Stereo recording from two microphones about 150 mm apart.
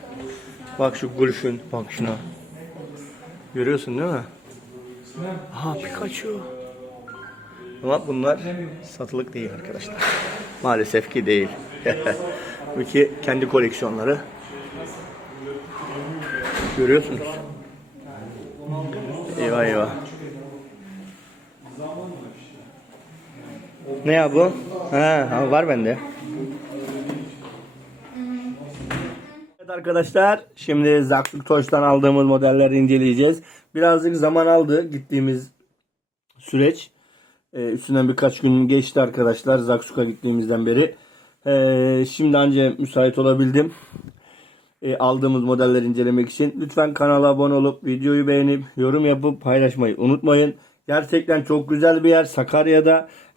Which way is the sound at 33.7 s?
20° left (ahead or behind).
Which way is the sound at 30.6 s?
10° left (ahead or behind).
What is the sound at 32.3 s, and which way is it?
Speech, 40° right (ahead or behind).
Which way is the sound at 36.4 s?
45° left (ahead or behind).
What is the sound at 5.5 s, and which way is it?
Speech, 10° right (ahead or behind).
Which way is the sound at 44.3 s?
35° left (ahead or behind).